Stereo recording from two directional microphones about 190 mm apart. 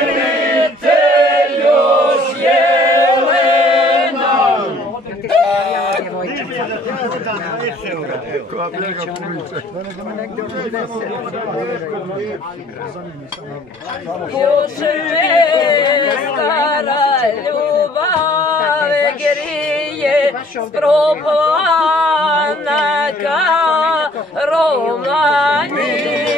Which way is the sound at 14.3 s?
20° left (ahead or behind).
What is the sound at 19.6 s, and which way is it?
Singing, 5° left (ahead or behind).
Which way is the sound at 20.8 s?
Centre (ahead or behind).